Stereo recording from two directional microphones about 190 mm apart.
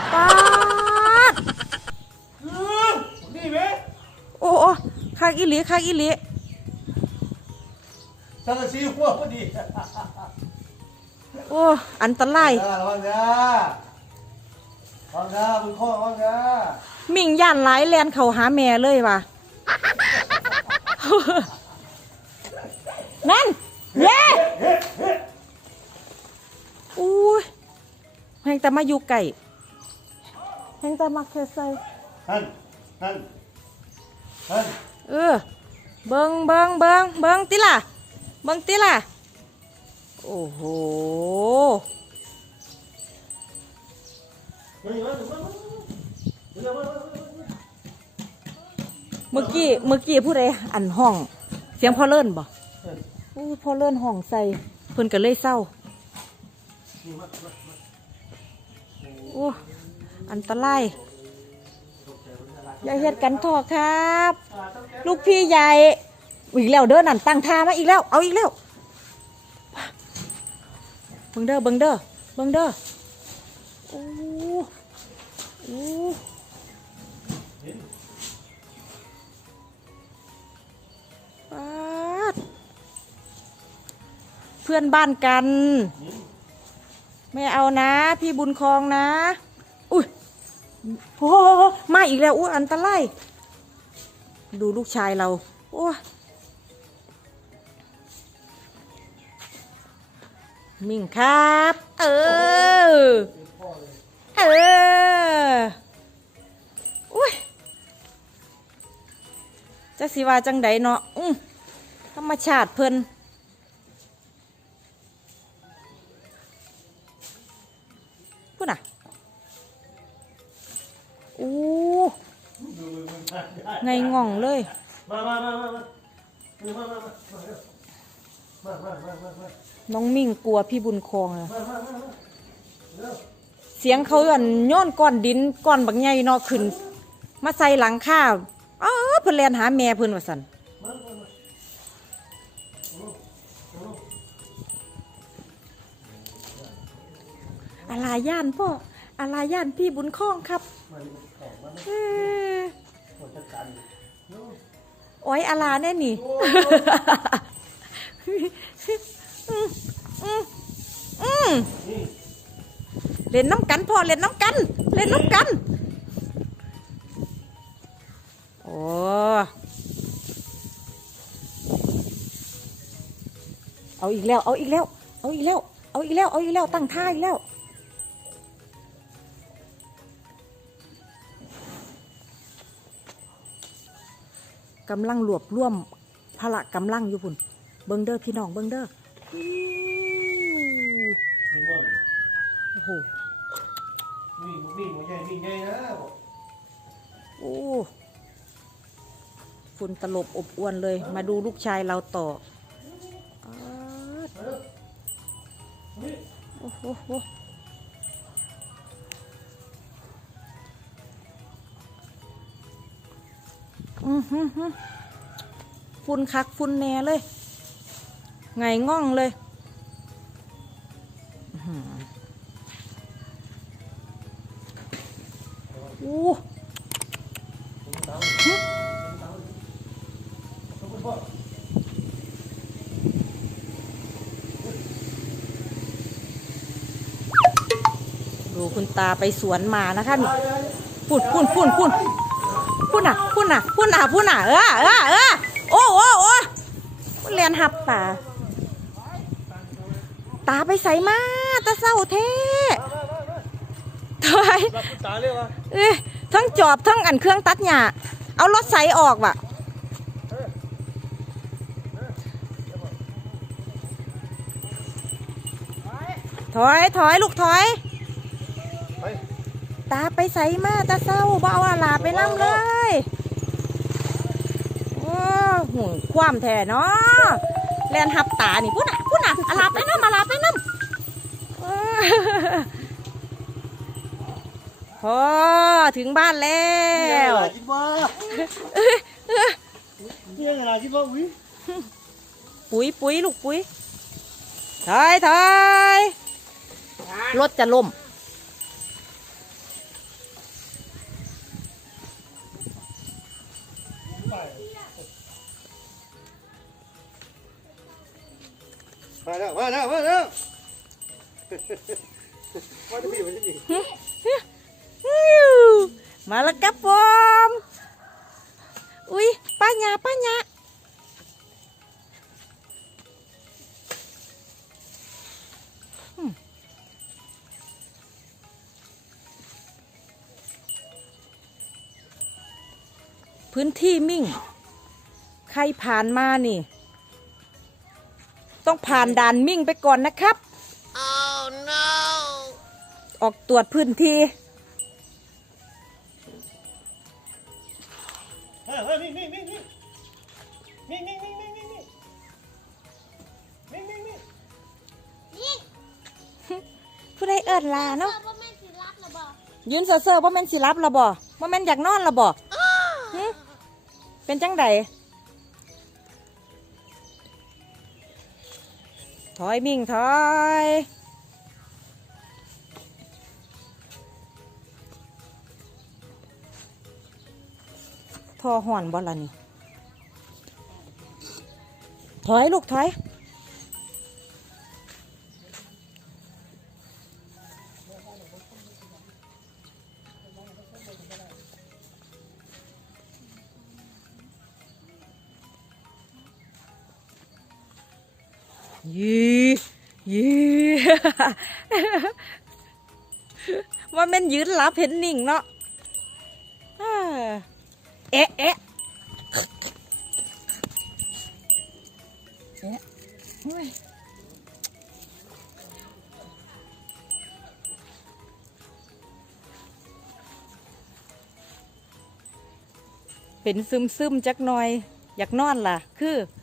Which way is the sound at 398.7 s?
Centre (ahead or behind).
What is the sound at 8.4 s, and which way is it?
A man's voice, 10° left (ahead or behind).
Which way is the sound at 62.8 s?
5° left (ahead or behind).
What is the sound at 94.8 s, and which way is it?
Speech, centre (ahead or behind).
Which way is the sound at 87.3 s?
Centre (ahead or behind).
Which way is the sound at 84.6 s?
Centre (ahead or behind).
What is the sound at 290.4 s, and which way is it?
Speech, 40° left (ahead or behind).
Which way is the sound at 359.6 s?
25° right (ahead or behind).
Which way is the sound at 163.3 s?
Centre (ahead or behind).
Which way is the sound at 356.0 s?
Centre (ahead or behind).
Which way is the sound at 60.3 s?
5° left (ahead or behind).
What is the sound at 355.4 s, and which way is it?
Music, 20° left (ahead or behind).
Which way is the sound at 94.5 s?
Centre (ahead or behind).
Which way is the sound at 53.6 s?
10° left (ahead or behind).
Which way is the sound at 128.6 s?
20° left (ahead or behind).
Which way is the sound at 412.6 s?
55° right (ahead or behind).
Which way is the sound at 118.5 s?
Centre (ahead or behind).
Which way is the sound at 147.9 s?
Centre (ahead or behind).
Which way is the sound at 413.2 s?
50° right (ahead or behind).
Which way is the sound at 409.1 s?
25° right (ahead or behind).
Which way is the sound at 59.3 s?
5° right (ahead or behind).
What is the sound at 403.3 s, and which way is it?
Speech, centre (ahead or behind).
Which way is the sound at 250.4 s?
Centre (ahead or behind).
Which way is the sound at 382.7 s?
5° right (ahead or behind).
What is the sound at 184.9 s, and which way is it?
Speech, 10° left (ahead or behind).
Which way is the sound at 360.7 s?
Centre (ahead or behind).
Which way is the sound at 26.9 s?
Centre (ahead or behind).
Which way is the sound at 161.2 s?
Centre (ahead or behind).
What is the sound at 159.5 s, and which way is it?
Livestock, centre (ahead or behind).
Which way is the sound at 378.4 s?
10° right (ahead or behind).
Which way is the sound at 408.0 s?
5° right (ahead or behind).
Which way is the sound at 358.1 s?
25° left (ahead or behind).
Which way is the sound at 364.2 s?
5° right (ahead or behind).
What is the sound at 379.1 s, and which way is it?
Speech, 15° right (ahead or behind).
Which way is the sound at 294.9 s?
5° right (ahead or behind).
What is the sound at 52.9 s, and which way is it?
Wind chime, 5° right (ahead or behind).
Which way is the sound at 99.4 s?
10° right (ahead or behind).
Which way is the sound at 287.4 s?
20° left (ahead or behind).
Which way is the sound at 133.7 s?
Centre (ahead or behind).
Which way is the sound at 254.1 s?
Centre (ahead or behind).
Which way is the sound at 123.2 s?
Centre (ahead or behind).